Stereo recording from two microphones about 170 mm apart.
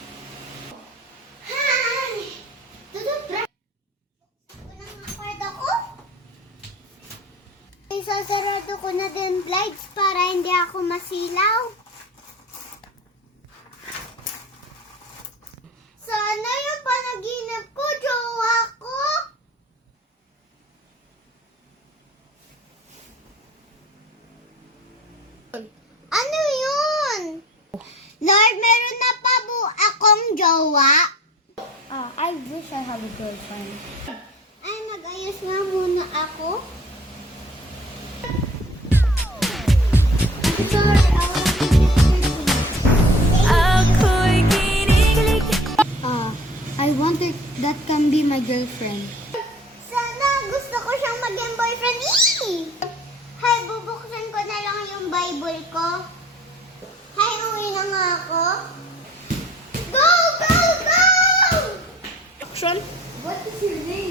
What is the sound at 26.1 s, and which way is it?
Babbling, centre (ahead or behind).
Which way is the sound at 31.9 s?
35° left (ahead or behind).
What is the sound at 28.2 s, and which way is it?
A child's voice, 50° left (ahead or behind).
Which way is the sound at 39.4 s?
Centre (ahead or behind).